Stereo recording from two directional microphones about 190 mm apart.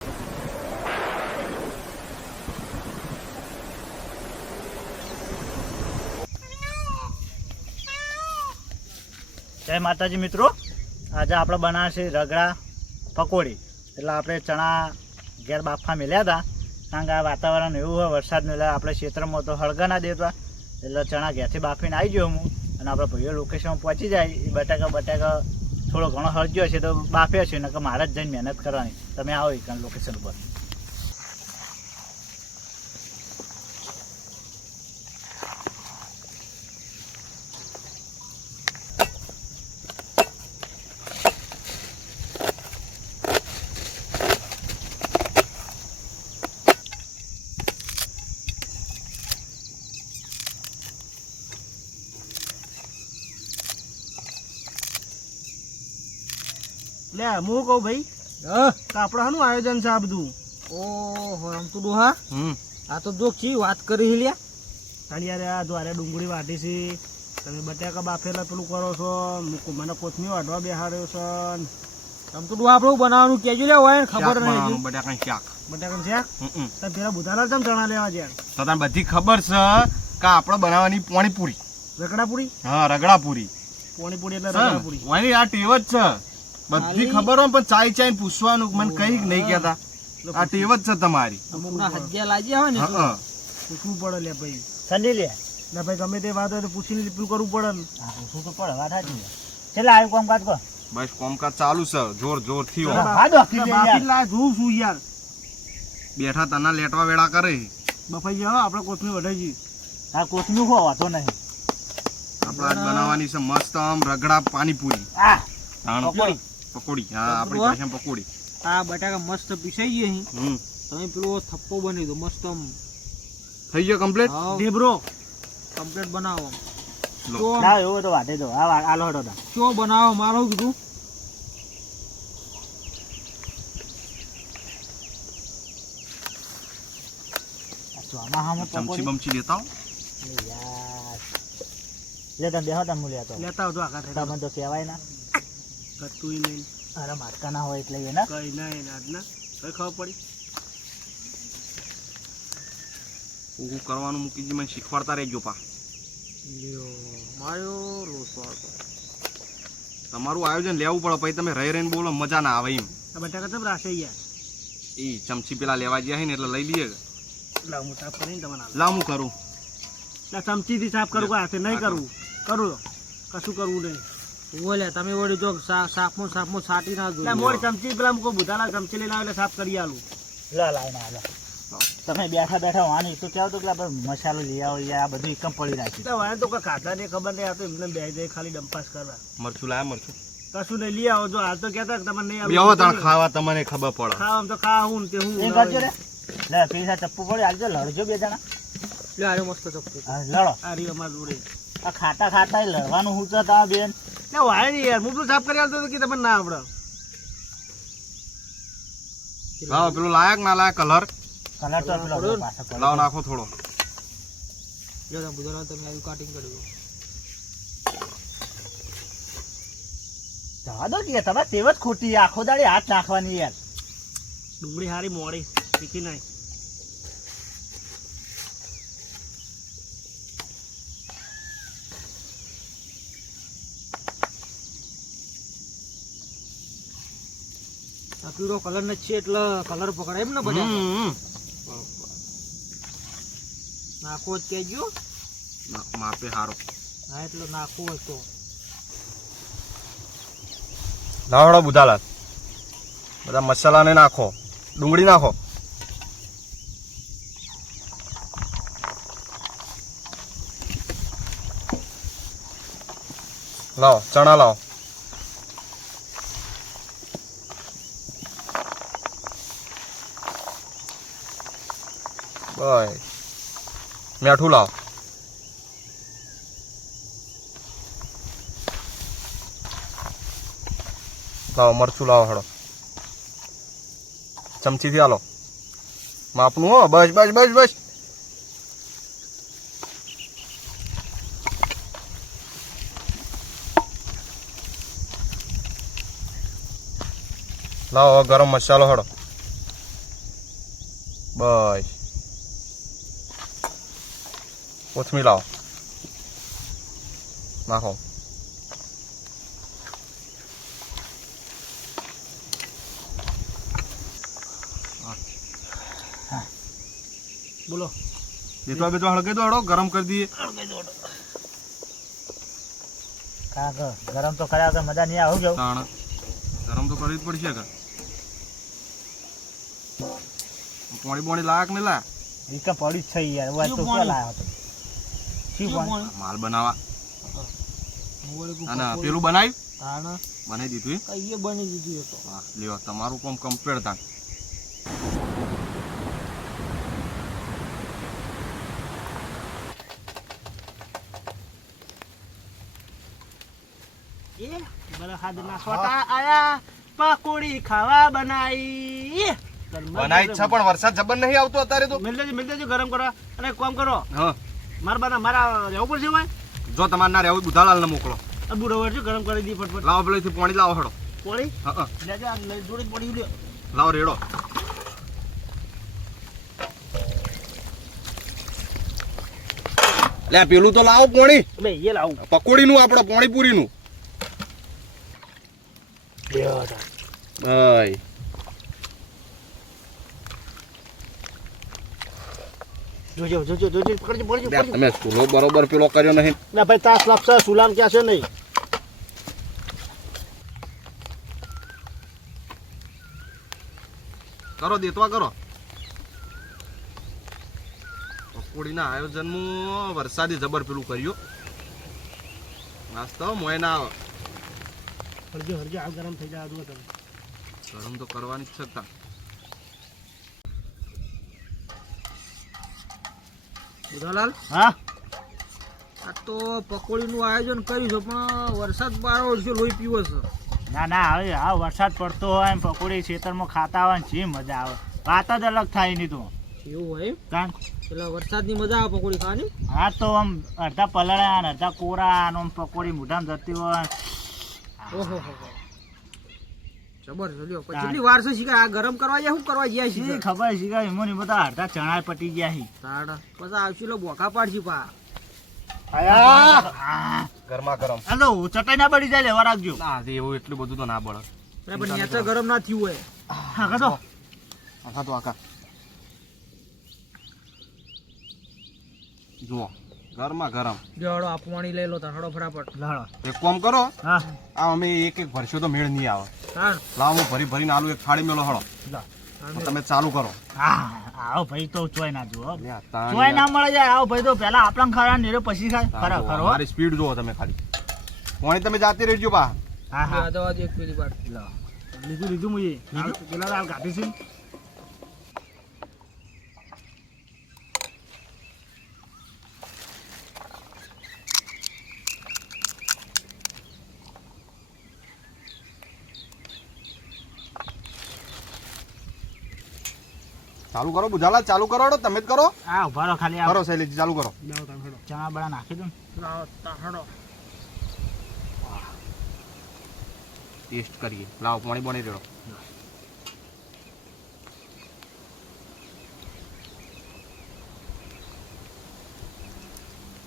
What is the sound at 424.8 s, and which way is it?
Speech, 20° right (ahead or behind).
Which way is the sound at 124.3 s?
20° right (ahead or behind).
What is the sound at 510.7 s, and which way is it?
Speech, 20° left (ahead or behind).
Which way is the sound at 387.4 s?
65° right (ahead or behind).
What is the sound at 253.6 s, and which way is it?
Cricket, 10° right (ahead or behind).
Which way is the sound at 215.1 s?
20° right (ahead or behind).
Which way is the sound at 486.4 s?
10° left (ahead or behind).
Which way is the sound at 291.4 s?
45° left (ahead or behind).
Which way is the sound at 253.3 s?
15° right (ahead or behind).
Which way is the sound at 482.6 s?
15° left (ahead or behind).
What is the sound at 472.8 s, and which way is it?
Speech, centre (ahead or behind).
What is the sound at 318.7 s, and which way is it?
Speech, 5° right (ahead or behind).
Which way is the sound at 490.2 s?
20° right (ahead or behind).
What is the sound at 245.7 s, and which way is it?
Speech, 5° right (ahead or behind).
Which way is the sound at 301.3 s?
15° right (ahead or behind).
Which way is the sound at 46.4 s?
Centre (ahead or behind).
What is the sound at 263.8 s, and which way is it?
Cricket, 15° right (ahead or behind).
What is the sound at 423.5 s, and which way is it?
Stir, 20° right (ahead or behind).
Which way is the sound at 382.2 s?
65° right (ahead or behind).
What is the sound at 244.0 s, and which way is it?
Speech, 15° right (ahead or behind).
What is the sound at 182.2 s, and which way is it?
Cricket, 20° left (ahead or behind).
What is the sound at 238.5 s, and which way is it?
Speech, 15° right (ahead or behind).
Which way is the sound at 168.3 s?
10° left (ahead or behind).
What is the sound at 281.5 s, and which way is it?
Speech, 15° right (ahead or behind).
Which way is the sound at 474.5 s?
15° left (ahead or behind).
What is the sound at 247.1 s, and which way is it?
Speech, 15° right (ahead or behind).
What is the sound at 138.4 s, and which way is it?
Cricket, 10° left (ahead or behind).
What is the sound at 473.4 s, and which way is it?
Speech, 15° left (ahead or behind).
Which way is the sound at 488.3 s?
15° left (ahead or behind).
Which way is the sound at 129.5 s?
20° right (ahead or behind).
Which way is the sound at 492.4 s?
5° left (ahead or behind).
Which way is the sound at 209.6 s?
5° right (ahead or behind).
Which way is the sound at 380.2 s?
65° right (ahead or behind).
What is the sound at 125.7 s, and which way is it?
Speech, 5° right (ahead or behind).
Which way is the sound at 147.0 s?
15° left (ahead or behind).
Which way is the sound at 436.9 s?
25° right (ahead or behind).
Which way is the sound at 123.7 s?
5° right (ahead or behind).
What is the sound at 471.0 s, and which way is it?
Speech, 15° right (ahead or behind).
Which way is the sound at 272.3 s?
15° right (ahead or behind).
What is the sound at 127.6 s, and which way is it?
Speech, 20° left (ahead or behind).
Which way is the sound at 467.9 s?
55° left (ahead or behind).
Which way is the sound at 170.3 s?
10° left (ahead or behind).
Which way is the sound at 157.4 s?
15° right (ahead or behind).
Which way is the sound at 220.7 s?
20° left (ahead or behind).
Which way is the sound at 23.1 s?
Centre (ahead or behind).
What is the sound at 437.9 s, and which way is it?
Speech, 25° right (ahead or behind).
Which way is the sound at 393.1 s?
30° right (ahead or behind).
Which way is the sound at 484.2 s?
Centre (ahead or behind).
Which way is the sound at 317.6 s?
10° left (ahead or behind).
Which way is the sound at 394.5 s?
60° right (ahead or behind).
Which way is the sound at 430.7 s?
Centre (ahead or behind).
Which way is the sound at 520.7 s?
15° left (ahead or behind).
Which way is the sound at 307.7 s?
15° right (ahead or behind).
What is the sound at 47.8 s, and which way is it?
Keys jangling, 5° right (ahead or behind).